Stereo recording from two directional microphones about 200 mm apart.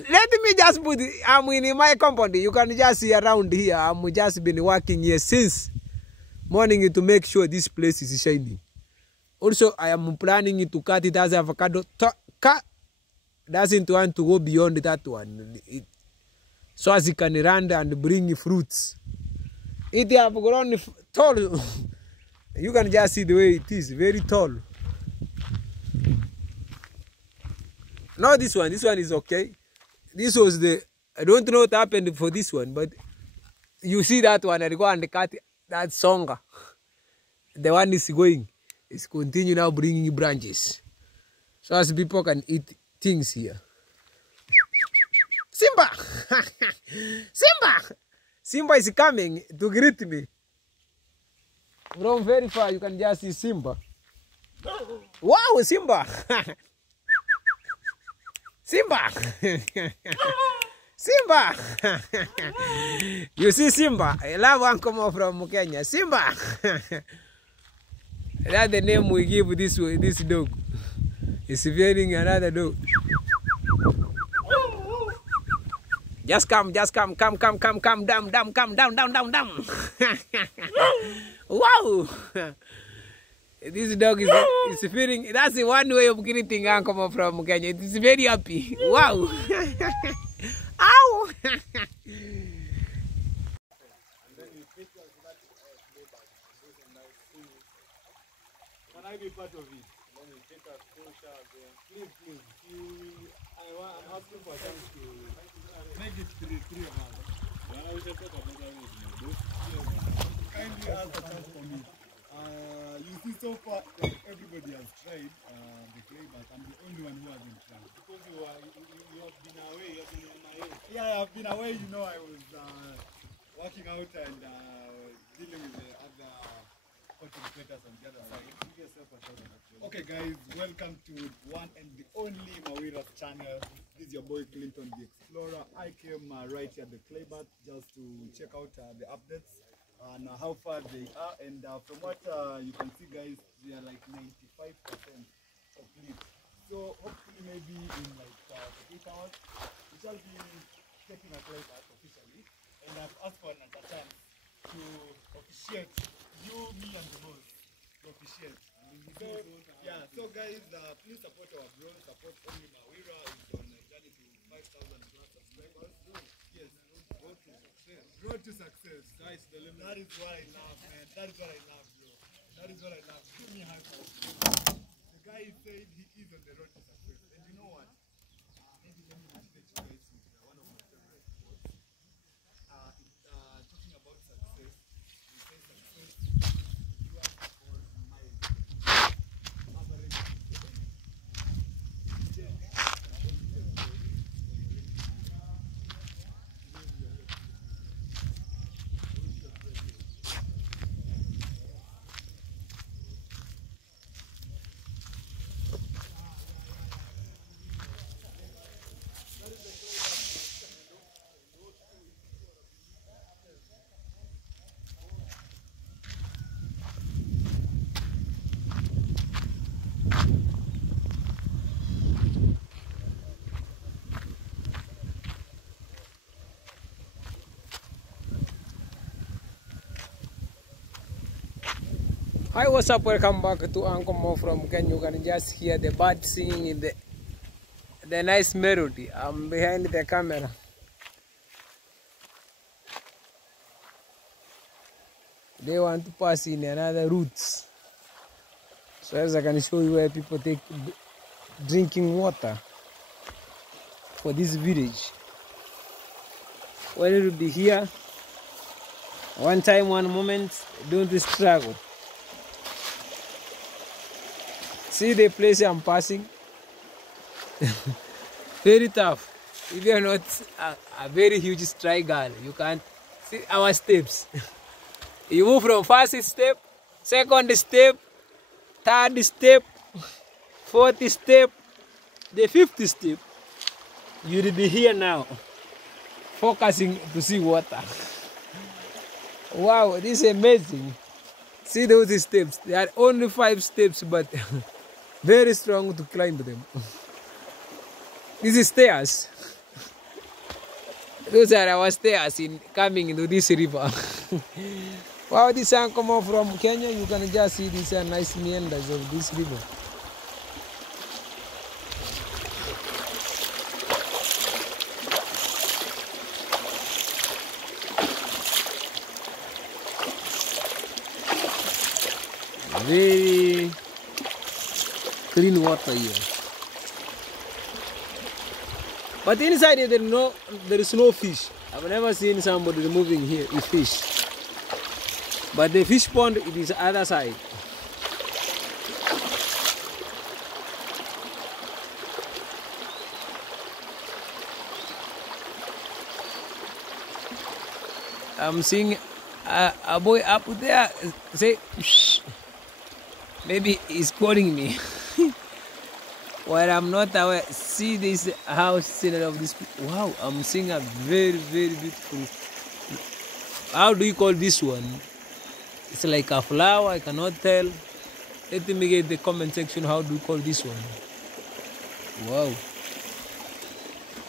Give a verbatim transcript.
Let me just put it, I'm in my company. You can just see around here. I'm just been working here since morning to make sure this place is shining. Also, I am planning to cut it as avocado. Cut doesn't want to go beyond that one. It, so as it can run and bring fruits. It have grown tall. You can just see the way it is, very tall. Not this one. This one is okay. This was the, I don't know what happened for this one, but you see that one, I go and cut that songa. The one is going, it's continue now bringing branches. So as people can eat things here. Simba! Simba! Simba is coming to greet me. From very far, you can just see Simba. Wow, Simba! Simba! Simba! You see Simba? I love one come off from Kenya. Simba! That's the name we give this this dog. It's feeding another dog. Just come, just come, come, come, come, come, down, down, come, down, down, down, down. Wow! This dog is, is feeling, that's the one way of greeting Uncle from Kenya. It is very happy. Wow! Ow! Can I be part of it? Let me take a photo again. Please, please. You, I, I'm asking for time to make it three, three of us. Well, we should talk about that. Kindly ask a chance for me. Uh, you see, so far everybody has tried uh, the clay, but I'm the only one who hasn't tried. Because you, are, you, you have been away, you have been in my head. Yeah, I've been away. You know, I was uh, working out and uh, dealing with the other cultivators on the other side. Give yourself a shout out. Okay, guys, welcome to one and the only Mawira's channel. This is your boy Clinton the Explorer. I came uh, right here at the clay bath just to check out uh, the updates and uh, how far they are, and uh, from what uh, you can see, guys, they are like ninety-five percent complete. So hopefully maybe in like uh, eight hours we shall be taking a clay bath officially, and I've asked for another chance to officiate, you, me and the boss to officiate. So yeah, so guys, uh, please support our bro, support only Mawira. Is on a journey to five thousand plus subscribers. Yes, road to success. Road to success. That is the limit. That is what I love, man. That is what I love, bro. That is what I love. Give me high five. The guy said he is on the road to success, and you know what? Maybe let me motivate you guys with uh, one of my favorite quotes. Uh, it, uh, talking about success, we say success is you are for miles. Average to the end. Hi, what's up? Welcome back to Uncle Mo from Kenya. You can just hear the bird singing in the the nice melody. I'm behind the camera. They want to pass in another routes, so as I can show you where people take drinking water for this village. When it will be here, one time, one moment, don't struggle. See the place I'm passing? Very tough. If you're not a, a very huge strike girl, you can't see our steps. You move from first step, second step, third step, fourth step, the fifth step. You'll be here now, focusing to see water. Wow, this is amazing. See those steps. They are only five steps, but very strong to climb them. This is stairs. Those are our stairs in coming into this river. Wow, this sun come off from Kenya. You can just see these are nice meanders of this river. Very clean water here, but inside there is no there is no fish. I've never seen somebody removing here with fish, but the fish pond it is other side. I'm seeing a, a boy up there say shh. Maybe he's calling me. While I'm not aware. See this house scenery of this. Wow, I'm seeing a very, very beautiful. How do you call this one? It's like a flower, I cannot tell. Let me get the comment section. How do you call this one? Wow.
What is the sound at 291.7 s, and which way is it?
Speech, 15° left (ahead or behind).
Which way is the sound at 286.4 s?
5° left (ahead or behind).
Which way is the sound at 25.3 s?
5° left (ahead or behind).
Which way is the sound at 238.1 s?
5° left (ahead or behind).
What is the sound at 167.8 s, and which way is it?
Speech, 65° left (ahead or behind).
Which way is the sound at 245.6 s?
15° left (ahead or behind).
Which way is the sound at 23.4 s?
10° left (ahead or behind).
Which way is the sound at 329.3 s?
15° left (ahead or behind).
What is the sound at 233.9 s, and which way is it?
Speech, 20° left (ahead or behind).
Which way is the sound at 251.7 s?
15° left (ahead or behind).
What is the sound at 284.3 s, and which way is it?
Speech, centre (ahead or behind).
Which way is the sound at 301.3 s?
5° left (ahead or behind).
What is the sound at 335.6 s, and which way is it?
Speech, 10° left (ahead or behind).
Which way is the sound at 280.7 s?
5° left (ahead or behind).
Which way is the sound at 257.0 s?
10° left (ahead or behind).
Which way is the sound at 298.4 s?
10° left (ahead or behind).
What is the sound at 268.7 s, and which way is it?
Speech, 5° left (ahead or behind).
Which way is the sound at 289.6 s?
15° left (ahead or behind).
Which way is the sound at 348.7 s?
Centre (ahead or behind).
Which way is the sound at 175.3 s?
40° left (ahead or behind).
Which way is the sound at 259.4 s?
15° left (ahead or behind).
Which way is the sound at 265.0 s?
10° left (ahead or behind).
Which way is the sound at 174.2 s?
15° left (ahead or behind).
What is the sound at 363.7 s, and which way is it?
Speech, 5° left (ahead or behind).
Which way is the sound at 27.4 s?
5° left (ahead or behind).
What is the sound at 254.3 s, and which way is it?
Speech, 10° left (ahead or behind).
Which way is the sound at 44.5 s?
20° left (ahead or behind).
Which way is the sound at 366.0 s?
5° left (ahead or behind).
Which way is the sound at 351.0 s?
10° left (ahead or behind).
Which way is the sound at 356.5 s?
5° left (ahead or behind).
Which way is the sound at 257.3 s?
15° left (ahead or behind).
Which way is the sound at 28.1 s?
15° left (ahead or behind).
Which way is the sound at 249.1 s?
15° left (ahead or behind).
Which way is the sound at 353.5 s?
Centre (ahead or behind).